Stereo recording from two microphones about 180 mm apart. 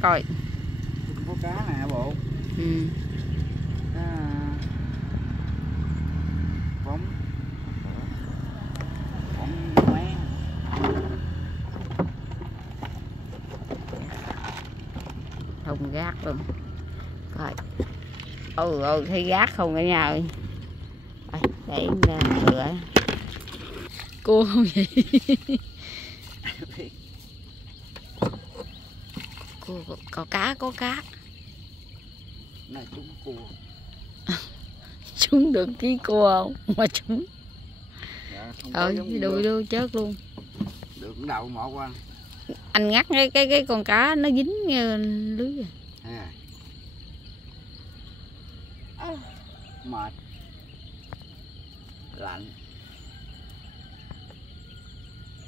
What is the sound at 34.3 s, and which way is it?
Speech, 15° right (ahead or behind).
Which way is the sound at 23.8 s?
10° right (ahead or behind).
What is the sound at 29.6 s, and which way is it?
Speech, 5° left (ahead or behind).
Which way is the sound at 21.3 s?
25° right (ahead or behind).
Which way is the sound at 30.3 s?
10° right (ahead or behind).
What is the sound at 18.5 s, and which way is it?
Speech, 15° right (ahead or behind).